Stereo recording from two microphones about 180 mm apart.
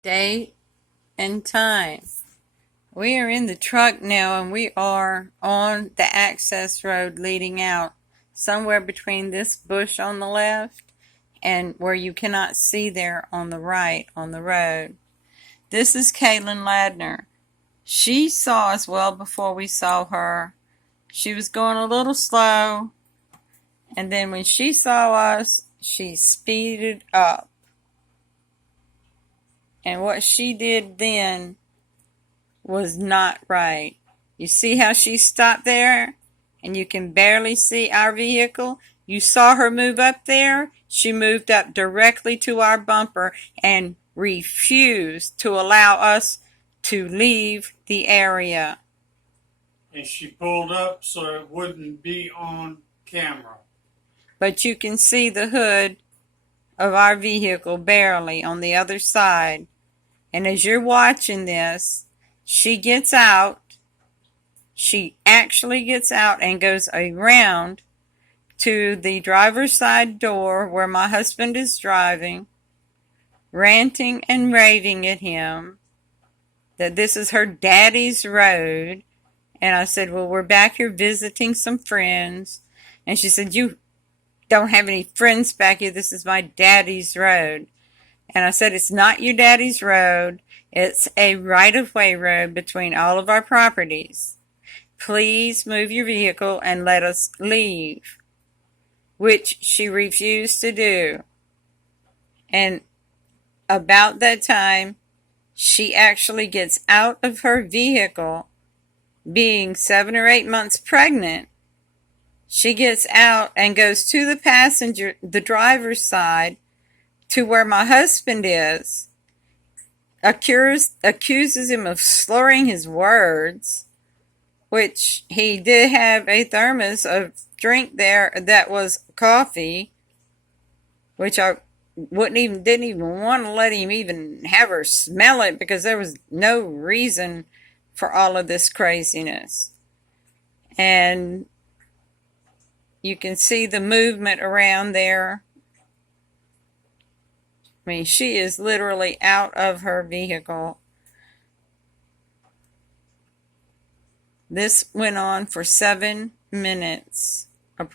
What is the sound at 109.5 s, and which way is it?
A woman's voice, 10° left (ahead or behind).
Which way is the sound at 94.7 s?
10° left (ahead or behind).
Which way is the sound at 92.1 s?
10° left (ahead or behind).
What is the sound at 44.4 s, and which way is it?
Speech, 10° left (ahead or behind).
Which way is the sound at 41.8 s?
10° left (ahead or behind).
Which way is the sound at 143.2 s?
10° left (ahead or behind).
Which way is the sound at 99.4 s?
10° left (ahead or behind).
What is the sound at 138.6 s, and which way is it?
Speech, 5° left (ahead or behind).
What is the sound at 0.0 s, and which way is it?
Speech, centre (ahead or behind).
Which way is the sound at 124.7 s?
10° left (ahead or behind).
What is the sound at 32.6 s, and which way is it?
Speech, 10° left (ahead or behind).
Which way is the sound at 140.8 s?
55° right (ahead or behind).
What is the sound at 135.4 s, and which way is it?
Speech, 10° left (ahead or behind).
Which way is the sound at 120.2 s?
10° left (ahead or behind).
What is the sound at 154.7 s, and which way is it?
Speech, 10° left (ahead or behind).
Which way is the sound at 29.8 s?
10° left (ahead or behind).